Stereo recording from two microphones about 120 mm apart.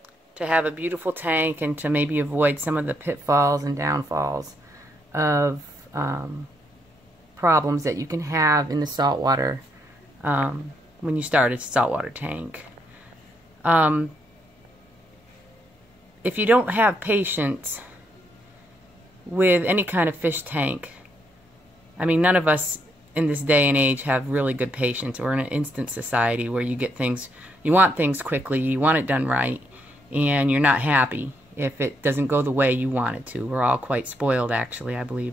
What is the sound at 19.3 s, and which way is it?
Speech, 15° right (ahead or behind).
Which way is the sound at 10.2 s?
15° right (ahead or behind).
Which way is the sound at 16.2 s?
15° right (ahead or behind).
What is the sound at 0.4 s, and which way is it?
Speech, 10° right (ahead or behind).